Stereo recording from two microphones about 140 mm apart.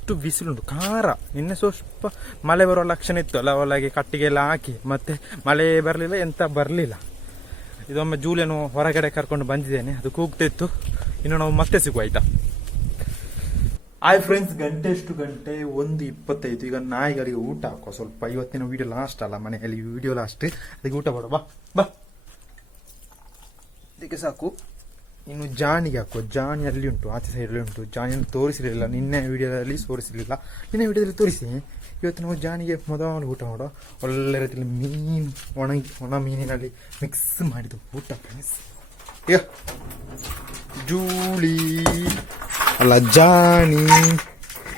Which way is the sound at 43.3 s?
25° left (ahead or behind).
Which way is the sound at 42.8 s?
60° left (ahead or behind).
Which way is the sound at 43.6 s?
5° left (ahead or behind).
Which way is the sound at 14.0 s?
10° left (ahead or behind).